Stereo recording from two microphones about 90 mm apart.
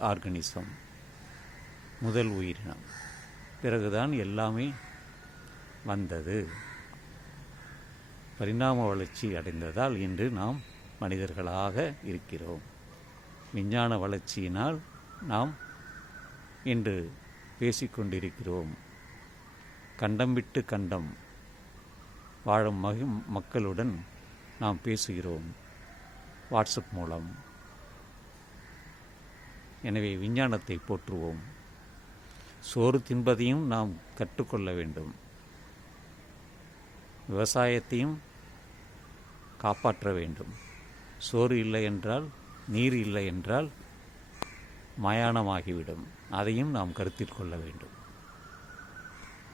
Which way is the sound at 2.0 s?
5° right (ahead or behind).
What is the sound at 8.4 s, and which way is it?
Speech, 10° right (ahead or behind).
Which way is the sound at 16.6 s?
10° right (ahead or behind).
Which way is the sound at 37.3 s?
10° right (ahead or behind).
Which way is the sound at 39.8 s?
10° right (ahead or behind).